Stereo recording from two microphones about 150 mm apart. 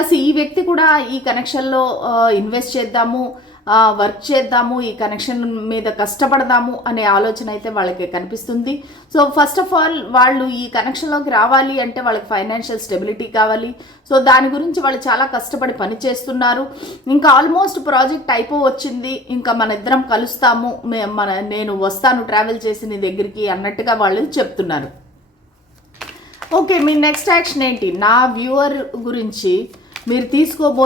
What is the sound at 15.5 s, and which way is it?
A woman's voice, 30° left (ahead or behind).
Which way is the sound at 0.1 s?
30° left (ahead or behind).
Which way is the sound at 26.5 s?
30° left (ahead or behind).